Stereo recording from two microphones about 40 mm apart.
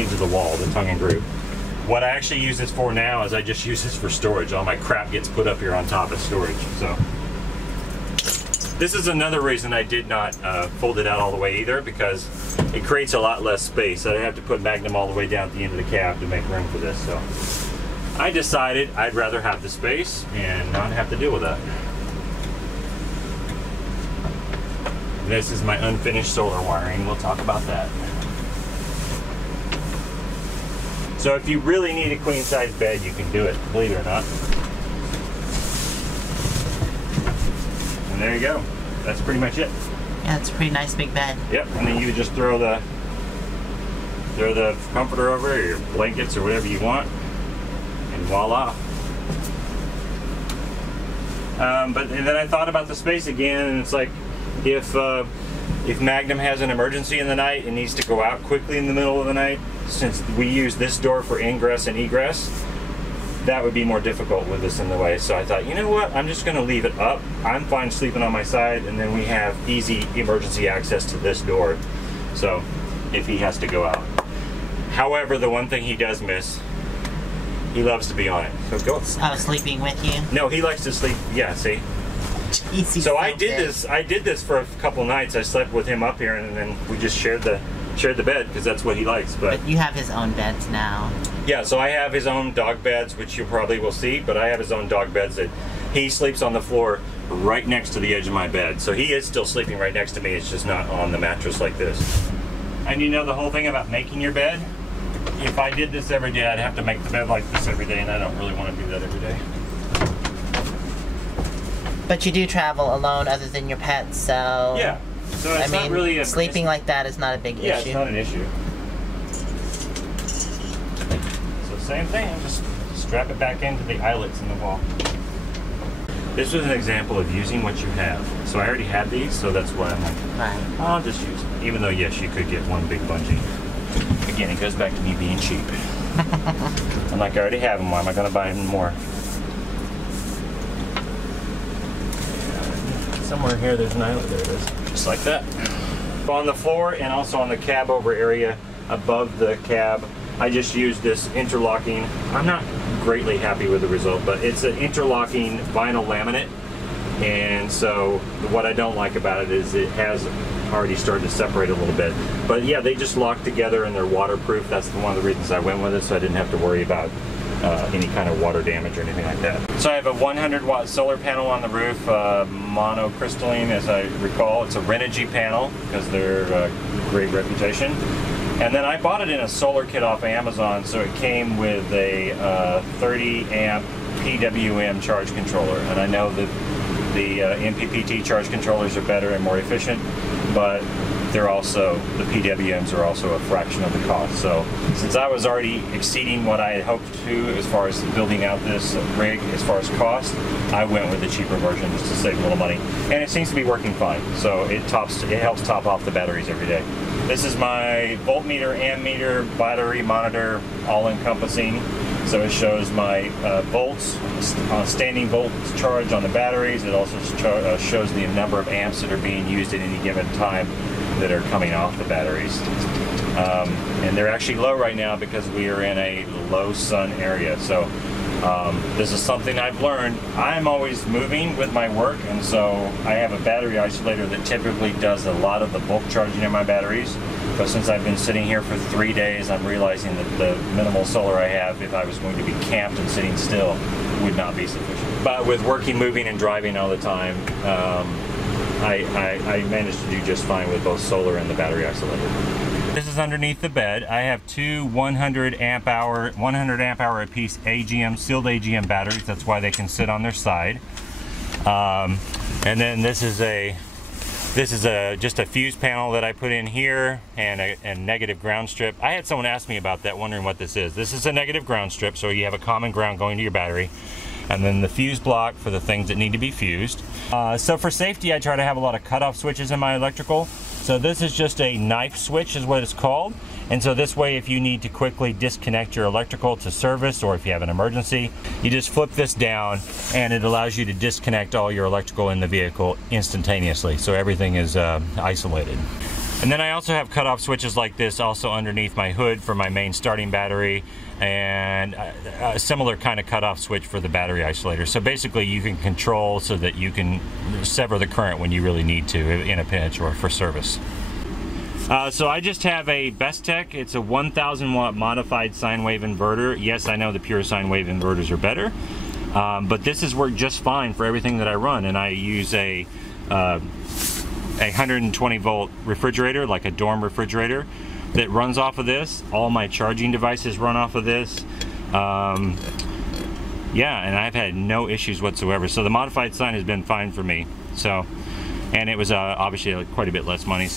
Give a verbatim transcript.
to the wall, the tongue and groove. What I actually use this for now is I just use this for storage. All my crap gets put up here on top as storage. So this is another reason I did not uh, fold it out all the way either, because it creates a lot less space. I have to put Magnum all the way down at the end of the cab to make room for this. So I decided I'd rather have the space and not have to deal with that. This is my unfinished solar wiring. We'll talk about that. So if you really need a queen size bed, you can do it, believe it or not. And there you go. That's pretty much it. Yeah, it's a pretty nice big bed. Yep, and then you just throw the throw the comforter over, or your blankets, or whatever you want, and voila. Um, but and then I thought about the space again, and it's like, if uh, if Magnum has an emergency in the night and needs to go out quickly in the middle of the night, since we use this door for ingress and egress, that would be more difficult with this in the way. So I thought, you know what, I'm just going to leave it up. I'm fine sleeping on my side, and then we have easy emergency access to this door, so if he has to go out. However, the one thing he does miss, he loves to be on it. So go. Oh, sleeping with you? No, he likes to sleep. Yeah, see. Jeez, so I did this. I did this for a couple nights. I slept with him up here, and then we just shared the shared the bed because that's what he likes. But, but you have his own beds now. Yeah, so I have his own dog beds, which you probably will see. But I have his own dog beds that he sleeps on the floor right next to the edge of my bed. So he is still sleeping right next to me. It's just not on the mattress like this. And you know the whole thing about making your bed. If I did this every day, I'd have to make the bed like this every day, and I don't really want to do that every day. But you do travel alone other than your pets, so... Yeah. So it's I mean, not really a, sleeping like that is not a big yeah, issue. Yeah, it's not an issue. So same thing, just strap it back into the eyelets in the wall. This was an example of using what you have. So I already had these, so that's why I'm like, right. I'll just use them. Even though, yes, you could get one big bungee. Again, it goes back to me being cheap. I'm like, I already have them, why am I going to buy them more? Somewhere here there's an eyelet, there it is. Just like that. On the floor and also on the cab over area above the cab, I just used this interlocking. I'm not greatly happy with the result, but it's an interlocking vinyl laminate. And so what I don't like about it is it has already started to separate a little bit. But yeah, they just lock together and they're waterproof. That's one of the reasons I went with it, so I didn't have to worry about Uh, any kind of water damage or anything like that. So I have a one hundred watt solar panel on the roof, uh, monocrystalline as I recall. It's a Renogy panel because they're a uh, great reputation. And then I bought it in a solar kit off Amazon, so it came with a uh, thirty amp P W M charge controller, and I know that the uh, M P P T charge controllers are better and more efficient, but they're also, the P W Ms are also a fraction of the cost. So since I was already exceeding what I had hoped to as far as building out this rig as far as cost, I went with the cheaper version just to save a little money, and it seems to be working fine. So it tops, it helps top off the batteries every day. This is my voltmeter, ammeter, battery monitor, all-encompassing. So it shows my uh, volts, uh, standing volt charge on the batteries. It also uh, shows the number of amps that are being used at any given time that are coming off the batteries. Um, and they're actually low right now because we are in a low sun area. So um, this is something I've learned. I'm always moving with my work, and so I have a battery isolator that typically does a lot of the bulk charging in my batteries. But since I've been sitting here for three days, I'm realizing that the minimal solar I have, if I was going to be camped and sitting still, would not be sufficient. But with working, moving, and driving all the time, um, I, I, I managed to do just fine with both solar and the battery isolator. This is underneath the bed. I have two one hundred amp hour, one hundred amp hour apiece A G M, sealed A G M batteries. That's why they can sit on their side. Um, and then this is a This is a just a fuse panel that I put in here, and a, a negative ground strip. I had someone ask me about that, wondering what this is. This is a negative ground strip, so you have a common ground going to your battery, and then the fuse block for the things that need to be fused. Uh, so for safety, I try to have a lot of cutoff switches in my electrical. So this is just a knife switch is what it's called. And so this way, if you need to quickly disconnect your electrical to service, or if you have an emergency, you just flip this down and it allows you to disconnect all your electrical in the vehicle instantaneously. So everything is uh, isolated. And then I also have cutoff switches like this also underneath my hood for my main starting battery, and a similar kind of cutoff switch for the battery isolator. So basically you can control so that you can sever the current when you really need to in a pinch or for service. Uh, so I just have a Bestech. It's a one thousand watt modified sine wave inverter. Yes, I know the pure sine wave inverters are better, um, but this has worked just fine for everything that I run. And I use a uh, a one hundred twenty volt refrigerator, like a dorm refrigerator, that runs off of this. All my charging devices run off of this. Um, yeah, and I've had no issues whatsoever. So the modified sine has been fine for me. So, and it was uh, obviously quite a bit less money.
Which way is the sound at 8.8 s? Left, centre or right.
Centre.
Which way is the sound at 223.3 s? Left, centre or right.
Centre.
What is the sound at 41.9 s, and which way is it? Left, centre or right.
Speech, centre.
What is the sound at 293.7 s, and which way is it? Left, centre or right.
Speech, centre.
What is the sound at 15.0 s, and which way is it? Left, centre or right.
Speech, centre.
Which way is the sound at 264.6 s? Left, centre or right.
Centre.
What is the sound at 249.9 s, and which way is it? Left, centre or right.
Speech, centre.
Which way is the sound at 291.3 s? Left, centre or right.
Centre.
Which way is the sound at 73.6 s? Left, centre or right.
Centre.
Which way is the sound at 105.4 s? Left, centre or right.
Centre.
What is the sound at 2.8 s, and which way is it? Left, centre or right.
Speech, centre.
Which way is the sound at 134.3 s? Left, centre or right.
Centre.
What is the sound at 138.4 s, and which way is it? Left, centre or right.
Speech, centre.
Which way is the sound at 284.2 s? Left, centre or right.
Left.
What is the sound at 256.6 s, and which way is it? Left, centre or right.
Speech, centre.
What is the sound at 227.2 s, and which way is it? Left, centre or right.
Speech, centre.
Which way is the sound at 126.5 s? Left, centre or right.
Centre.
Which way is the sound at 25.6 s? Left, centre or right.
Centre.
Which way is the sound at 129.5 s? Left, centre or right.
Centre.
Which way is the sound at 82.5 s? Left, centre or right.
Centre.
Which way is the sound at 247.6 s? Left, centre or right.
Centre.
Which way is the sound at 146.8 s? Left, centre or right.
Centre.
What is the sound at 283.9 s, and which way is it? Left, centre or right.
Speech, centre.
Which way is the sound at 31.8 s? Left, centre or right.
Centre.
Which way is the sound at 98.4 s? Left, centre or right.
Centre.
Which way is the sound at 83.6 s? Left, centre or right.
Centre.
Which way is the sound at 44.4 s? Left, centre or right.
Centre.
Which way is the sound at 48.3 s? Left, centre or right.
Centre.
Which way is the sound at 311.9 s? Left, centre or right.
Centre.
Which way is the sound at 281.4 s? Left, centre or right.
Left.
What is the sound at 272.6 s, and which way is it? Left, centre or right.
Speech, centre.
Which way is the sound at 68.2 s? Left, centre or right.
Centre.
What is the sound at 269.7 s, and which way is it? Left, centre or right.
Speech, centre.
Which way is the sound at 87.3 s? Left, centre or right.
Centre.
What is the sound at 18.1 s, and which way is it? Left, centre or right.
Speech, centre.